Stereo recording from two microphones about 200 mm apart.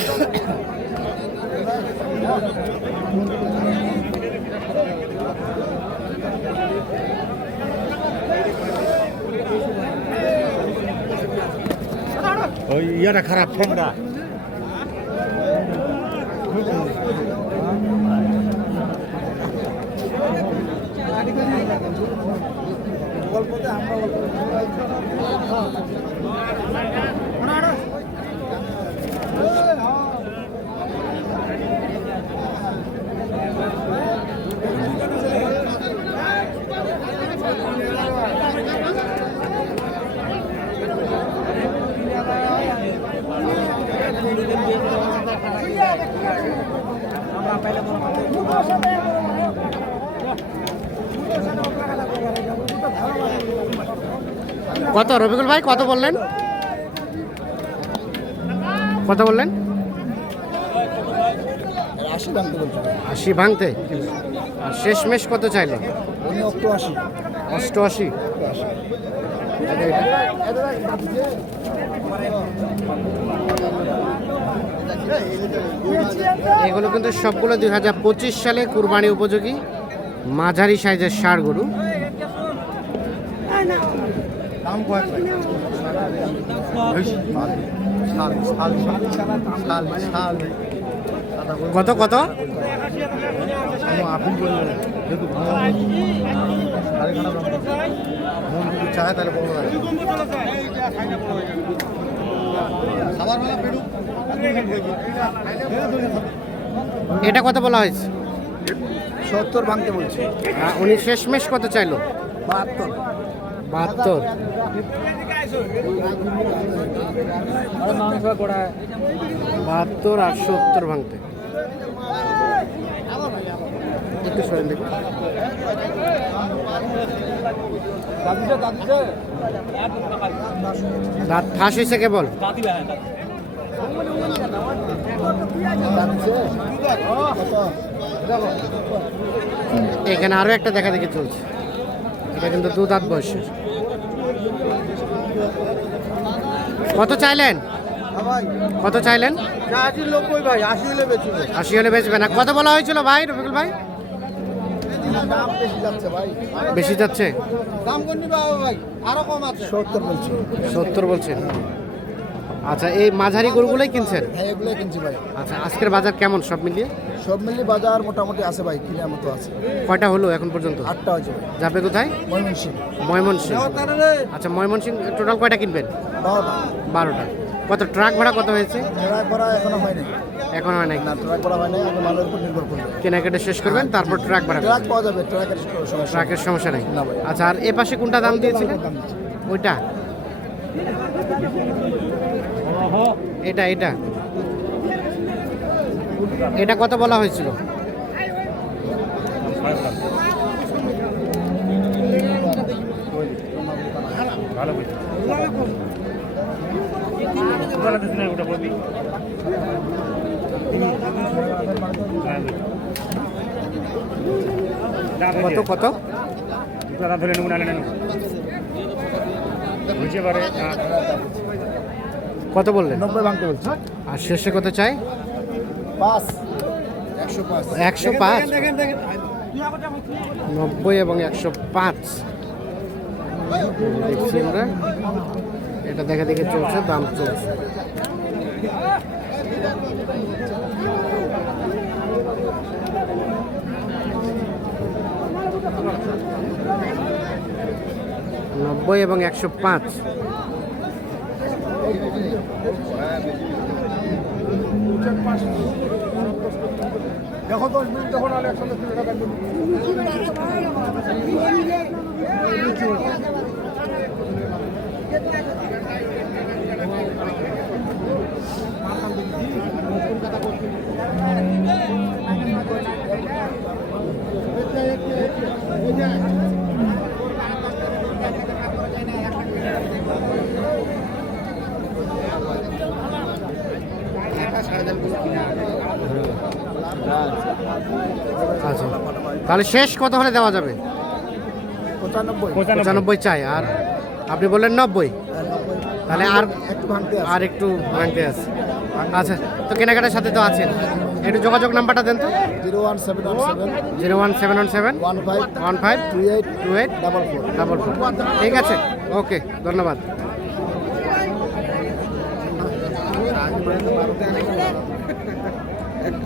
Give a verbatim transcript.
ওই ইয়াটা খারাপ ঠান্ডা কত রবিকুল ভাই কত বললেন কত বললেন আশি ভাঙতে আশি ভাঙতে আর শেষমেশ কত চাইলো অষ্টআশি অষ্টআশি এগুলো কিন্তু সবগুলো দুই হাজার পঁচিশ সালে কুরবানি উপযোগী মাঝারি সাইজের ষাঁড় গরু। কত কত চায় তাহলে এটা কত বলা হয়েছে সত্তর ভাঙতে বলছে উনি শেষমেশ কত চাইলো বাহাত্তর বাহাত্তর বাহাত্তর আর সত্তর ভাঙতে একটু সরেন দেখুন দাঁত ফাঁস হয়েছে কেবল এখানে আরো একটা দেখা দেখি চলছে এটা কিন্তু দু দাঁত বয়সের কত চাইলেন কত চাইলেন আশি হলে বেচবে না কত বলা হয়েছিল ভাই রফিকুল ভাই বেশি যাচ্ছে সত্তর বলছেন আচ্ছা, এই মাঝারি গরুগুলোই কিনছেন? হ্যাঁ, এগুলোই কিনছি ভাই। আচ্ছা, আজকের বাজার কেমন সব মিলিয়ে? সব মিলিয়ে বাজার মোটামুটি আছে ভাই, কিনার মতো আছে। কয়টা হলো এখন পর্যন্ত? আটটা হয়েছে ভাই। যাবে কোথায়? ময়মনসিংহ। ময়মনসিংহ। আচ্ছা, ময়মনসিংহ টোটাল কয়টা কিনবেন? বারোটা। বারোটা। কত ট্রাক ভাড়া কত হয়েছে? ট্রাক ভাড়া এখনো হয়নি। এখন হয় নাই? না, ট্রাক ভাড়া হয় নাই, আমরা মালের উপর নির্ভর করব। কেনাকাটা শেষ করবেন, তারপর ট্রাক ভাড়া। ট্রাক পাওয়া যাবে, ট্রাকের সমস্যা, ট্রাকের সমস্যা নাই। আচ্ছা, আর এই পাশে কোনটা দাম দিয়েছিলেন? ওইটা, এটা এটা এটা কত বলা হয়েছিল? কত কত কত বললেন? নব্বই ভাঙতে বলছে। আর শেষে কত চাই? পাঁচ। একশো পাঁচ। একশো পাঁচ। নব্বই এবং একশো পাঁচ দেখছি আমরা। এটা দেখে দেখে চলছে, দাম চলছে। নব্বই এবং একশো পাঁচ। দেখো দশ মিনিট যখন আলে একশো টাকা আচ্ছা, তাহলে শেষ কত হলে দেওয়া যাবে? পঁচানব্বই। পঁচানব্বই চাই। আর আপনি বললেন নব্বই, তাহলে আর আর একটু ভাঙতে আছে। আচ্ছা, তো কেনাকাটার সাথে তো আছেন, একটু যোগাযোগ নাম্বারটা দেন তো। Zero one seven one seven zero one seven one seven one five one five two eight two eight double four double four ঠিক আছে, ওকে, ধন্যবাদ।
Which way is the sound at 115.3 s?
60° left (ahead or behind).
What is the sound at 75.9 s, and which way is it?
Speech, 15° right (ahead or behind).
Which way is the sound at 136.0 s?
30° right (ahead or behind).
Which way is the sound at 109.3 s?
5° left (ahead or behind).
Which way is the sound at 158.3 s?
25° left (ahead or behind).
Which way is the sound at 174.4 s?
5° left (ahead or behind).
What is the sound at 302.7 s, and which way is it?
A man's voice, 25° left (ahead or behind).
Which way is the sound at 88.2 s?
10° right (ahead or behind).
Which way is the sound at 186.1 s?
Centre (ahead or behind).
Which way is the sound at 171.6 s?
Centre (ahead or behind).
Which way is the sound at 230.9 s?
5° left (ahead or behind).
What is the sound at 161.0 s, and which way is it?
Speech, centre (ahead or behind).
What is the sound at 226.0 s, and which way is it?
Speech, 20° left (ahead or behind).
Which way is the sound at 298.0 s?
Centre (ahead or behind).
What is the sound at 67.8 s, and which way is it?
Speech, centre (ahead or behind).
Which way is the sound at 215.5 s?
10° left (ahead or behind).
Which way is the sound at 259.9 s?
45° right (ahead or behind).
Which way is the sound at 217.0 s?
15° right (ahead or behind).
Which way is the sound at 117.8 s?
25° left (ahead or behind).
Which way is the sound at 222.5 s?
Centre (ahead or behind).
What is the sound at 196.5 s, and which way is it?
Speech, 5° left (ahead or behind).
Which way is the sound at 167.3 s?
20° left (ahead or behind).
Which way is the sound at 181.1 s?
20° left (ahead or behind).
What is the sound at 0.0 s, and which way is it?
Chatter, 45° right (ahead or behind).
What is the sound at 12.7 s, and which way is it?
Speech, 45° right (ahead or behind).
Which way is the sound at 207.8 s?
15° left (ahead or behind).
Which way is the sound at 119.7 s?
10° left (ahead or behind).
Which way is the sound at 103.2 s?
50° left (ahead or behind).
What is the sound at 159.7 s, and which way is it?
A man's voice, 10° left (ahead or behind).